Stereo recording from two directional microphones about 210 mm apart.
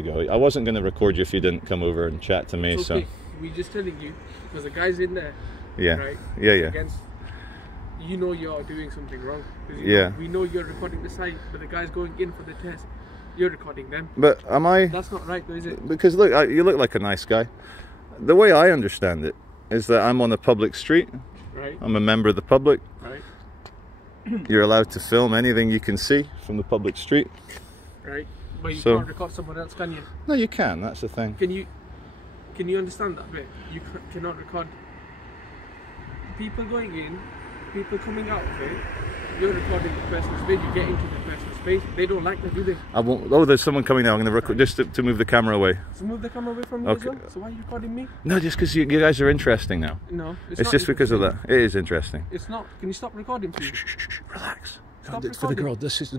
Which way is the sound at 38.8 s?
45° left (ahead or behind).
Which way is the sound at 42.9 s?
20° right (ahead or behind).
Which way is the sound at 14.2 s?
15° right (ahead or behind).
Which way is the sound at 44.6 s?
Centre (ahead or behind).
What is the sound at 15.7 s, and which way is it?
Speech, 20° right (ahead or behind).